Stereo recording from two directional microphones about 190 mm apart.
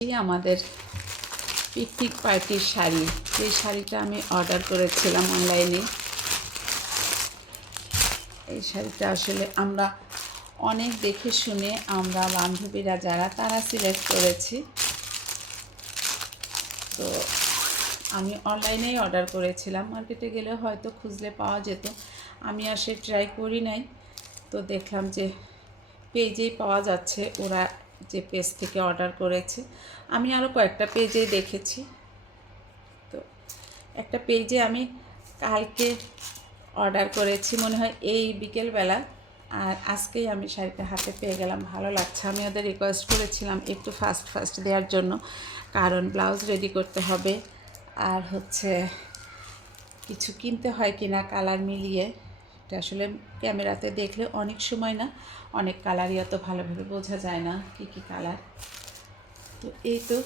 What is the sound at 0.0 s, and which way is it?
Speech, 25° right (ahead or behind).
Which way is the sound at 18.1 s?
35° right (ahead or behind).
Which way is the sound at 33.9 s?
30° right (ahead or behind).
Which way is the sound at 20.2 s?
30° right (ahead or behind).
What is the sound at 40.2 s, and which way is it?
Speech, 35° right (ahead or behind).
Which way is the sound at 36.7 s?
30° right (ahead or behind).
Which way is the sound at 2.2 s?
30° right (ahead or behind).